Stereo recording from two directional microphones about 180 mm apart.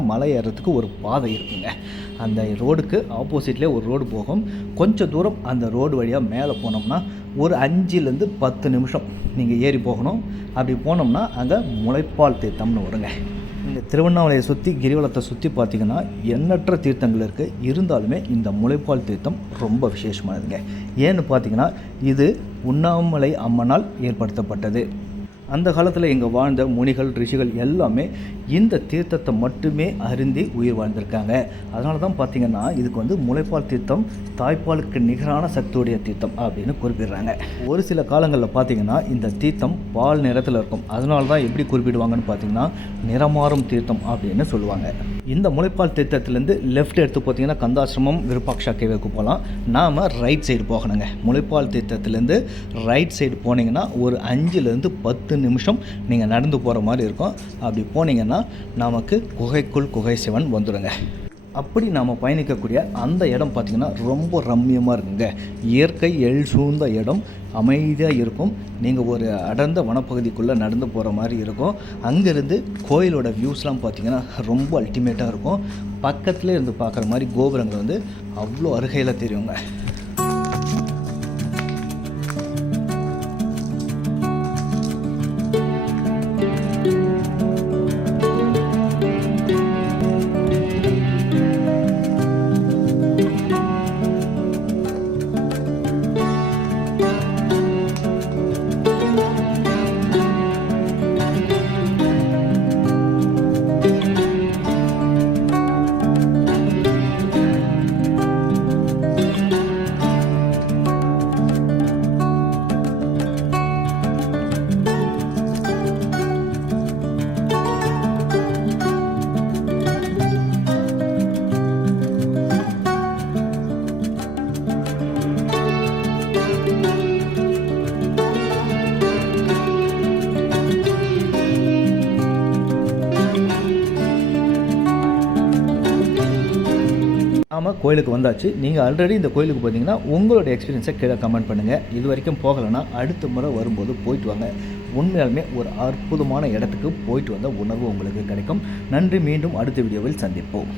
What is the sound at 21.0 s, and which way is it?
A man's voice, centre (ahead or behind).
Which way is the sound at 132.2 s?
Centre (ahead or behind).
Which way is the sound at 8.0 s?
15° right (ahead or behind).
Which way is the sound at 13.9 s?
10° left (ahead or behind).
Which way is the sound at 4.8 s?
5° right (ahead or behind).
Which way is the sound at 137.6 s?
15° left (ahead or behind).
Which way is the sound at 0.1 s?
Centre (ahead or behind).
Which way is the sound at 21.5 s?
Centre (ahead or behind).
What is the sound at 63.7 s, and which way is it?
Speech, 10° right (ahead or behind).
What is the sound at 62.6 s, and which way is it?
Speech, 10° right (ahead or behind).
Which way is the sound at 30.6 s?
10° right (ahead or behind).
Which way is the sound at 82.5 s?
Centre (ahead or behind).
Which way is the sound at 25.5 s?
15° left (ahead or behind).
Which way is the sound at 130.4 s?
Centre (ahead or behind).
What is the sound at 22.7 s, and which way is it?
A man's voice, 10° right (ahead or behind).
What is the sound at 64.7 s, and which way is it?
A man's voice, 15° right (ahead or behind).